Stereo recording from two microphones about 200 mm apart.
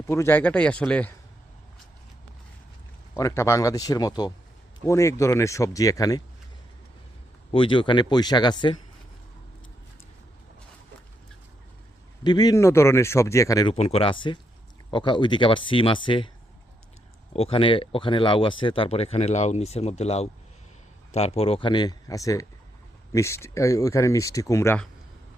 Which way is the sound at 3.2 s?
15° left (ahead or behind).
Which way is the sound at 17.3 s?
30° left (ahead or behind).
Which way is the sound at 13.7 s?
30° left (ahead or behind).